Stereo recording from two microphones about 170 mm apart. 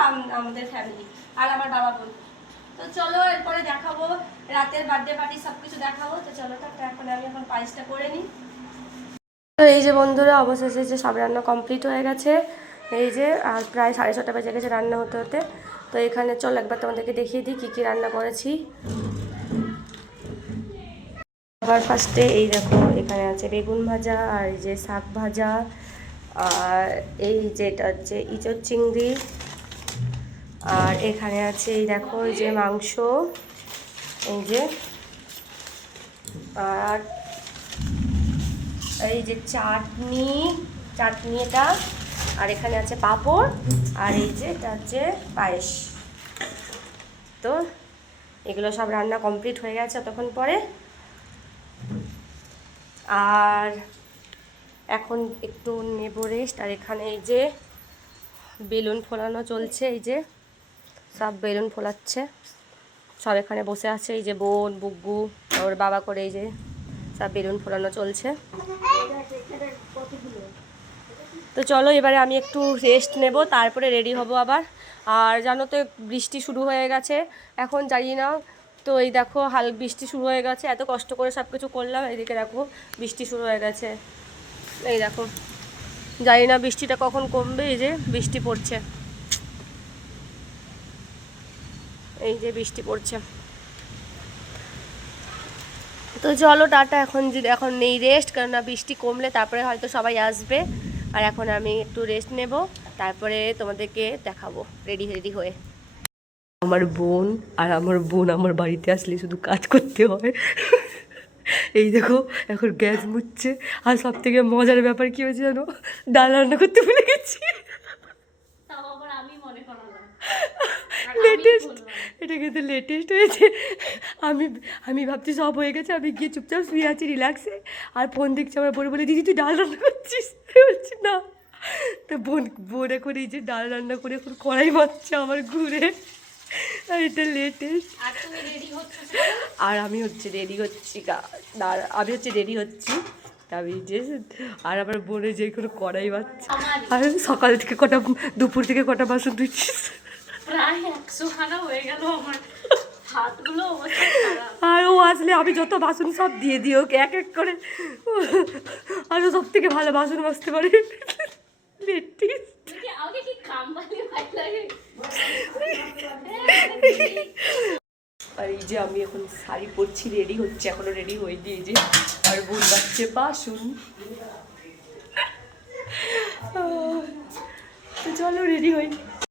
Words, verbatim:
আমাদের ফ্যামিলি আর আমার বাবা বোন। তো চলো এরপরে দেখাবো রাতের বার্থডে পার্টি সব কিছু দেখাবো। তো চলো টাটা, এখন আমি এখন পায়েসটা করে নিই। তো এই যে বন্ধুরা অবশেষে যে সব রান্না কমপ্লিট হয়ে গেছে, এই যে আর প্রায় সাড়ে ছটা বেজে গেছে রান্না হতে হতে। তো এখানে চলো একবার তোমাদেরকে দেখিয়ে দিই কী কী রান্না করেছি। আবার ফার্স্টে এই দেখো এখানে আছে বেগুন ভাজা আর এই যে শাক ভাজা, আর এই যেটা হচ্ছে ইঁচড় চিংড়ি, আর এখানে আছে এই দেখো এই যে মাংস, এই যে আর এই যে চাটনি চাটনি এটা, আর এখানে আছে পাঁপড়, আর এই যে এটা হচ্ছে পায়েস। তো এগুলো সব রান্না কমপ্লিট হয়ে গেছে ততক্ষণ পরে। আর এখন একটু নেব রেস্ট। আর এখানে এই যে বেলুন ফোলানো চলছে, এই যে সব বেলুন ফোলাচ্ছে সব, এখানে বসে আছে এই যে বোন বুগ্গু ওর বাবা করে, এই যে সব বেলুন ফোলানো চলছে। তো চলো এবারে আমি একটু রেস্ট নেব, তারপরে রেডি হব আবার। আর জানো তো বৃষ্টি শুরু হয়ে গেছে, এখন জানি না। তো এই দেখো হাল বৃষ্টি শুরু হয়ে গেছে, এত কষ্ট করে সব কিছু করলাম, এইদিকে দেখো বৃষ্টি শুরু হয়ে গেছে। এই দেখো জানি না বৃষ্টিটা কখন কমবে, এই যে বৃষ্টি পড়ছে, এই যে বৃষ্টি পড়ছে। তো চলো টাটা, এখন এখন নেই রেস্ট, কেননা বৃষ্টি কমলে তারপরে হয়তো সবাই আসবে। আর এখন আমি একটু রেস্ট নেব, তারপরে তোমাদেরকে দেখাবো রেডি রেডি হয়ে। আমার বোন আর আমার বোন আমার বাড়িতে আসলে শুধু কাজ করতে হয়। এই দেখো এখন গ্যাস মুছছে। আর সব থেকে মজার ব্যাপার কি হয়েছে জানো, ডাল রান্না করতে ভুলে গেছি। লেটেস্ট, এটা কিন্তু লেটেস্ট হয়েছে। আমি আমি ভাবছি সব হয়ে গেছে, আমি গিয়ে চুপচাপ শুয়ে আছি রিল্যাক্সে, আর ফোন দেখছি। আমার বোন বলে দিদি তুই ডাল রান্না করছিস, বলছি না। তো বোন বোন এখন এই যে ডাল রান্না করে এখন কড়াই মারছে আমার ঘুরে, এটা লেটেস্ট। আর আমি হচ্ছে রেডি হচ্ছি, আমি হচ্ছে রেডি হচ্ছি আমি যে, আর আমার বোনে যে কোনো কড়াই মারছে। আর সকাল থেকে কটা দুপুর থেকে কটা বাসন ধুচ্ছিস? প্রায় একশো খানা হয়ে গেল আমার হাতগুলো। আর ও আসলে আমি যত বাসন সব দিয়ে দিই ওকে এক এক করে, আরও সব থেকে ভালো বাসন মাজতে পারি। আর এই যে আমি এখন শাড়ি পরছি, রেডি হচ্ছে, এখনো রেডি হয়নি। এই যে আর বোন বাচ্চে বাসন। তো চলো রেডি হই।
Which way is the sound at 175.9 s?
15° left (ahead or behind).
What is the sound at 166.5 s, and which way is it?
Speech, centre (ahead or behind).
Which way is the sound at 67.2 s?
5° right (ahead or behind).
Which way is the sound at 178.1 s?
15° left (ahead or behind).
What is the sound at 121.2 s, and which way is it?
Speech, centre (ahead or behind).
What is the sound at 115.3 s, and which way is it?
A woman's voice, 15° left (ahead or behind).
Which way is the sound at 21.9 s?
5° right (ahead or behind).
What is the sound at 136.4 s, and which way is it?
A woman's voice, 5° right (ahead or behind).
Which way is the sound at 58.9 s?
5° right (ahead or behind).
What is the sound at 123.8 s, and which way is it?
A woman's voice, 20° left (ahead or behind).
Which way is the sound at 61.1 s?
5° left (ahead or behind).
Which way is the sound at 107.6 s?
Centre (ahead or behind).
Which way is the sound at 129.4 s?
5° left (ahead or behind).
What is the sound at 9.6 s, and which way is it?
A woman's voice, 15° right (ahead or behind).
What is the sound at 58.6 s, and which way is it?
Speech, 25° right (ahead or behind).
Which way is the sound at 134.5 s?
Centre (ahead or behind).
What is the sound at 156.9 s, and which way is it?
Speech, centre (ahead or behind).